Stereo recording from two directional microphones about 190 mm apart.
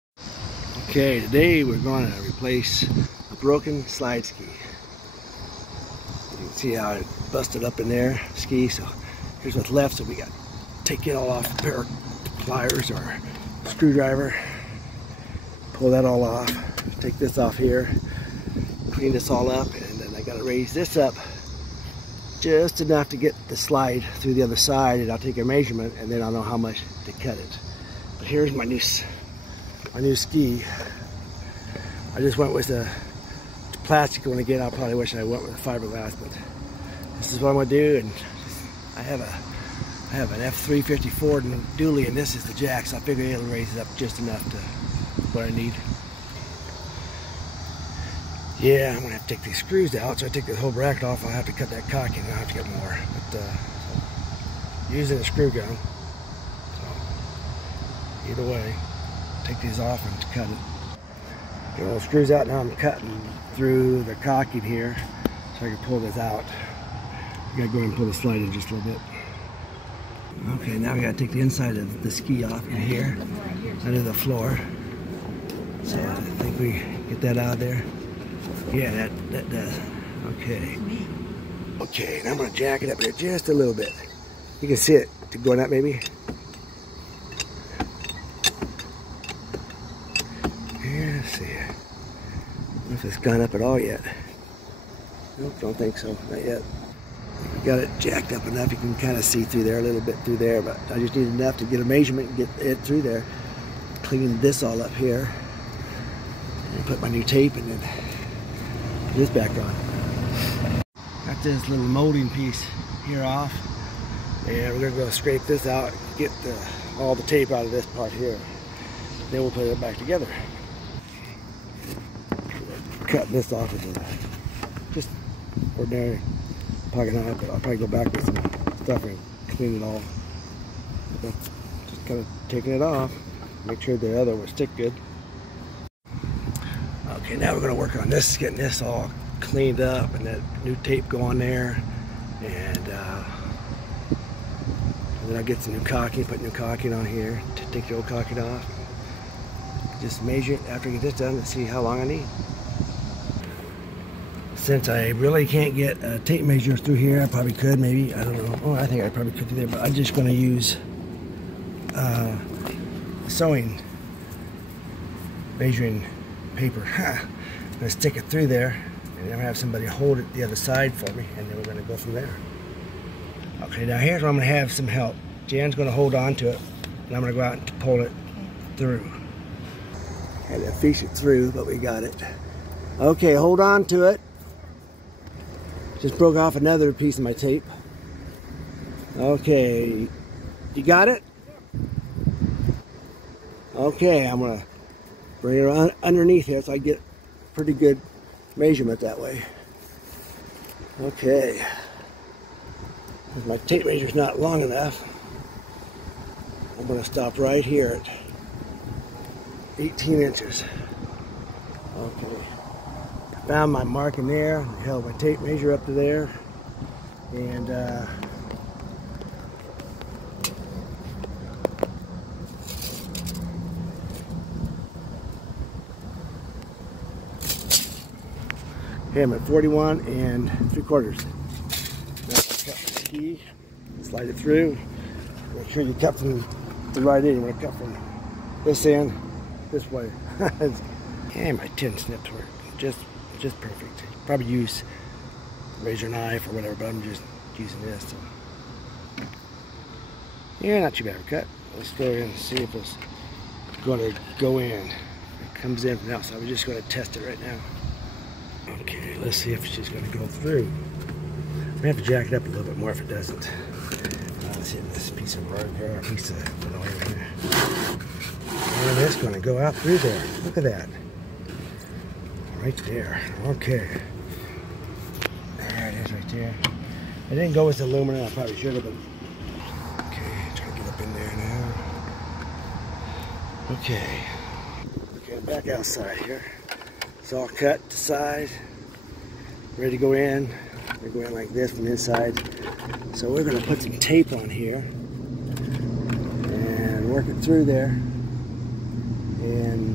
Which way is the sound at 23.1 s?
15° right (ahead or behind).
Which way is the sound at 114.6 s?
10° right (ahead or behind).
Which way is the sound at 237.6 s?
5° left (ahead or behind).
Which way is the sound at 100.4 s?
5° right (ahead or behind).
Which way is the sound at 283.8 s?
Centre (ahead or behind).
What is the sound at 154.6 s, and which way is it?
Speech, 5° left (ahead or behind).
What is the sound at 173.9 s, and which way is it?
Speech, 5° left (ahead or behind).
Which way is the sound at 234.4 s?
5° right (ahead or behind).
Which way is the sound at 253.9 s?
25° right (ahead or behind).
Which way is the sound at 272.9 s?
5° right (ahead or behind).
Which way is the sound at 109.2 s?
30° right (ahead or behind).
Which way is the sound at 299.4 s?
25° right (ahead or behind).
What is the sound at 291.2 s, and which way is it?
Speech, 15° right (ahead or behind).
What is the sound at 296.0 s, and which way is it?
Vehicle, 25° right (ahead or behind).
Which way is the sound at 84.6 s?
10° right (ahead or behind).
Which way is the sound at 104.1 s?
25° right (ahead or behind).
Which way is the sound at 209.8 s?
20° right (ahead or behind).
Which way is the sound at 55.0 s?
10° right (ahead or behind).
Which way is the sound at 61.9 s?
15° right (ahead or behind).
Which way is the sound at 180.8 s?
15° right (ahead or behind).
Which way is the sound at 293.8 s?
45° right (ahead or behind).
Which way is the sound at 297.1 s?
25° right (ahead or behind).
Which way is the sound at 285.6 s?
15° right (ahead or behind).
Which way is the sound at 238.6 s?
5° right (ahead or behind).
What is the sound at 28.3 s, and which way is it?
Speech, 40° right (ahead or behind).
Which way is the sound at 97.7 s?
15° right (ahead or behind).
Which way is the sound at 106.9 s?
25° right (ahead or behind).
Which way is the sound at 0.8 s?
5° right (ahead or behind).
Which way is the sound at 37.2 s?
10° right (ahead or behind).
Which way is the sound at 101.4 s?
20° right (ahead or behind).